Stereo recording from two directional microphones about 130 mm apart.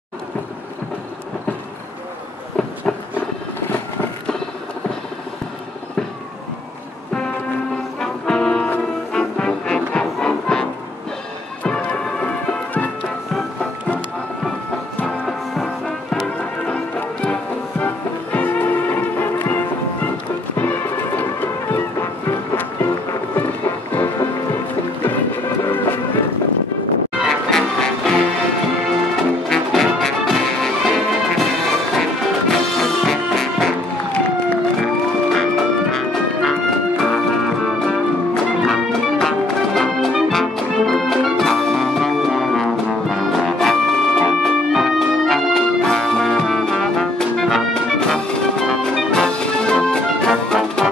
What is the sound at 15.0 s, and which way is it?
Music, 10° left (ahead or behind).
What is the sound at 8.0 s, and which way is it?
Music, 5° left (ahead or behind).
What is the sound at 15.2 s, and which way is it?
Music, centre (ahead or behind).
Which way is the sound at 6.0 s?
5° left (ahead or behind).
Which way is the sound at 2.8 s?
15° left (ahead or behind).